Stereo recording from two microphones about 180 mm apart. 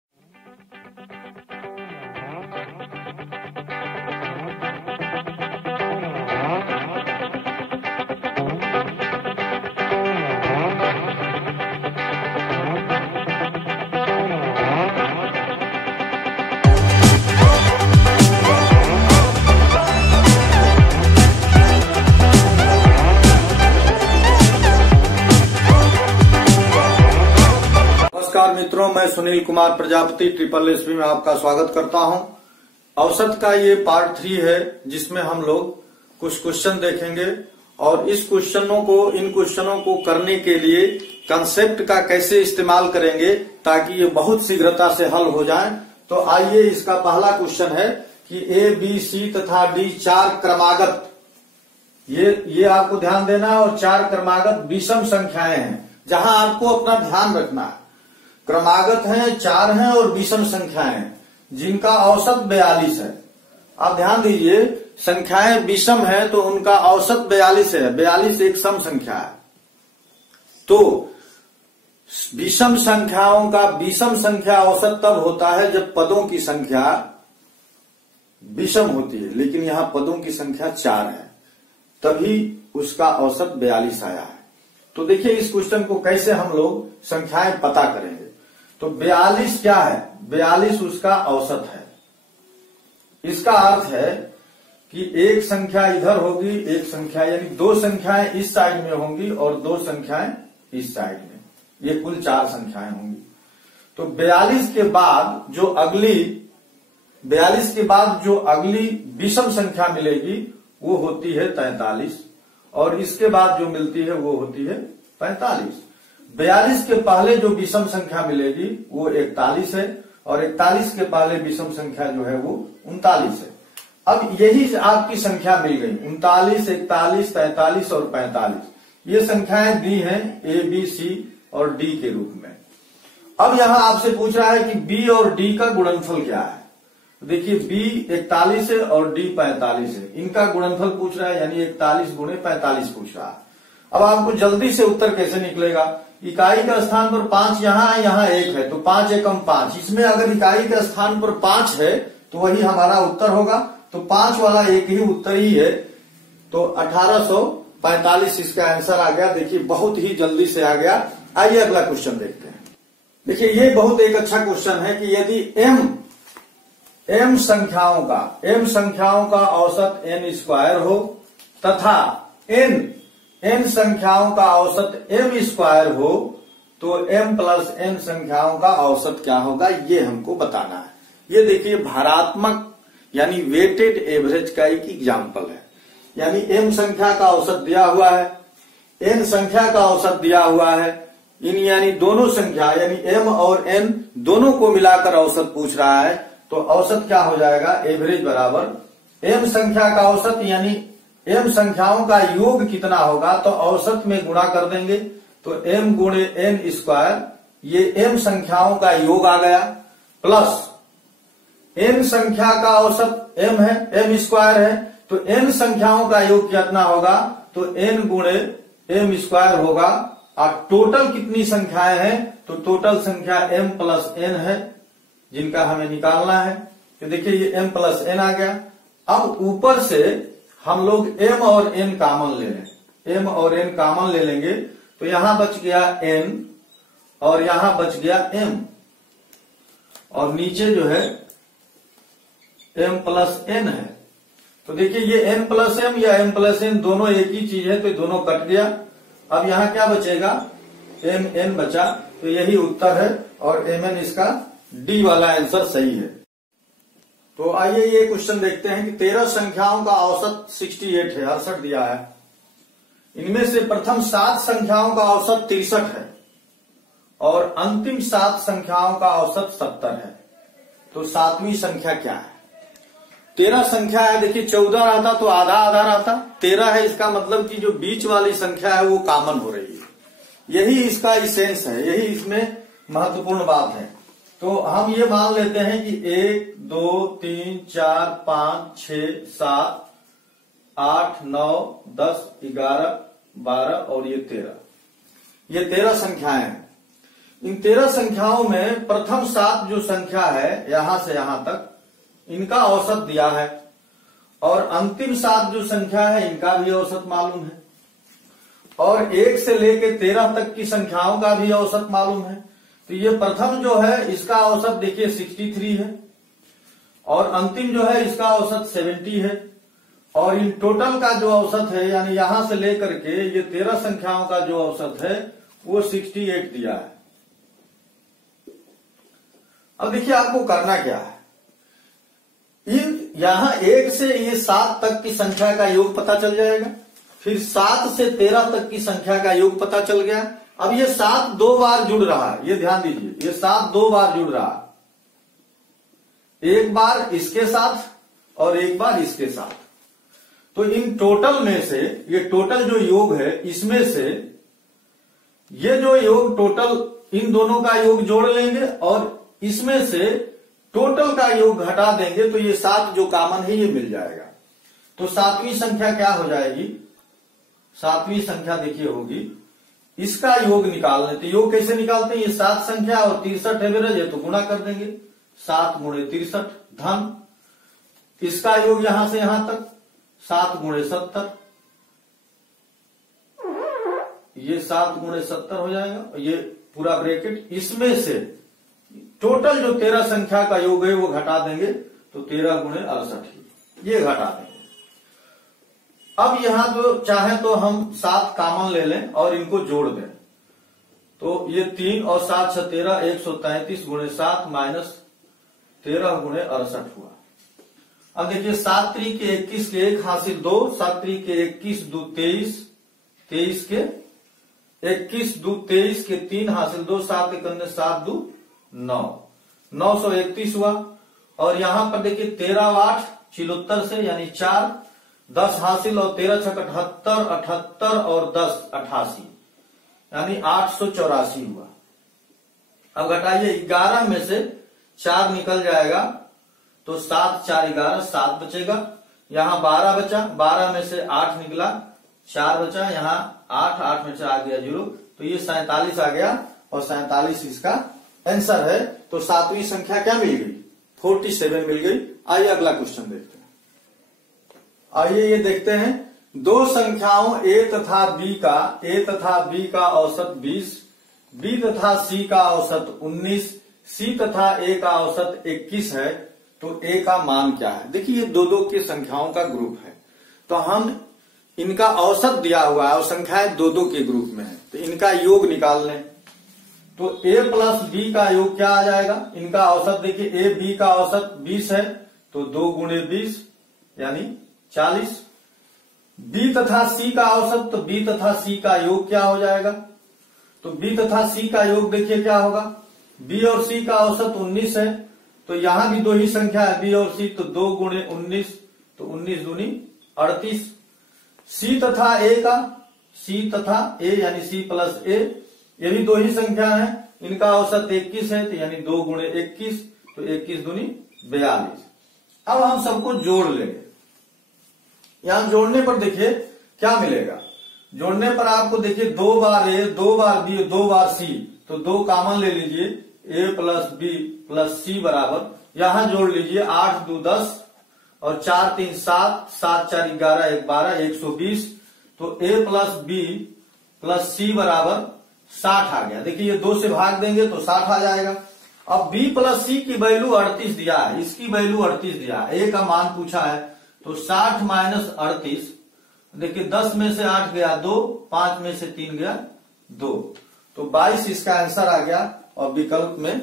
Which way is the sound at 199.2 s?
10° right (ahead or behind).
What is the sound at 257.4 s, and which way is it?
Speech, 15° right (ahead or behind).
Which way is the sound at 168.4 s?
10° right (ahead or behind).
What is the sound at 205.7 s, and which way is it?
A man's voice, centre (ahead or behind).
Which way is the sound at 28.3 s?
15° right (ahead or behind).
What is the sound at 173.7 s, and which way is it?
Speech, 10° right (ahead or behind).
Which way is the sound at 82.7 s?
15° right (ahead or behind).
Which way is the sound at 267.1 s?
Centre (ahead or behind).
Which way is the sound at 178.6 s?
20° right (ahead or behind).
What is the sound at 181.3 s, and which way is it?
Speech, 15° right (ahead or behind).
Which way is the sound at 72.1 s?
10° right (ahead or behind).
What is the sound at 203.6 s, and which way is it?
A man's voice, 10° right (ahead or behind).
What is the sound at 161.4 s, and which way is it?
Speech, 15° right (ahead or behind).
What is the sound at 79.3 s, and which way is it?
Speech, 15° right (ahead or behind).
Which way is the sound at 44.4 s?
20° right (ahead or behind).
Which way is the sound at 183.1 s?
Centre (ahead or behind).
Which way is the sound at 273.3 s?
25° right (ahead or behind).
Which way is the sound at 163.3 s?
20° right (ahead or behind).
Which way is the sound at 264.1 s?
15° right (ahead or behind).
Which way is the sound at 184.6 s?
Centre (ahead or behind).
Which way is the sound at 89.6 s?
Centre (ahead or behind).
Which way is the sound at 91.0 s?
5° right (ahead or behind).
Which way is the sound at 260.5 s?
15° right (ahead or behind).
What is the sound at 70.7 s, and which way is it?
Speech, centre (ahead or behind).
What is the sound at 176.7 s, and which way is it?
A man's voice, centre (ahead or behind).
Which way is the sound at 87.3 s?
15° right (ahead or behind).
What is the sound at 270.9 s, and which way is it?
Speech, 10° right (ahead or behind).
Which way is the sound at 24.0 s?
Centre (ahead or behind).